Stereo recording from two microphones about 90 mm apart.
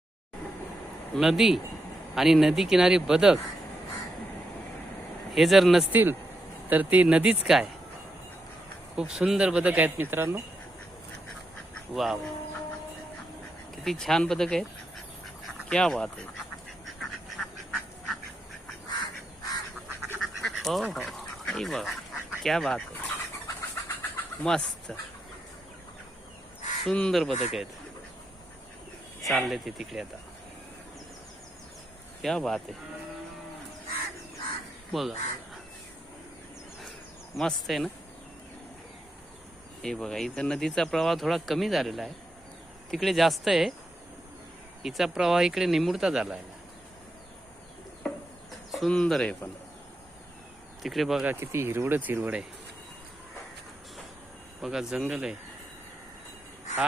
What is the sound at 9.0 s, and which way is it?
Speech, 10° right (ahead or behind).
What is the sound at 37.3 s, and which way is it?
Speech, 5° left (ahead or behind).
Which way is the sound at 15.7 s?
5° left (ahead or behind).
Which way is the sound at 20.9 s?
Centre (ahead or behind).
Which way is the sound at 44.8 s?
Centre (ahead or behind).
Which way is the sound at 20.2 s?
Centre (ahead or behind).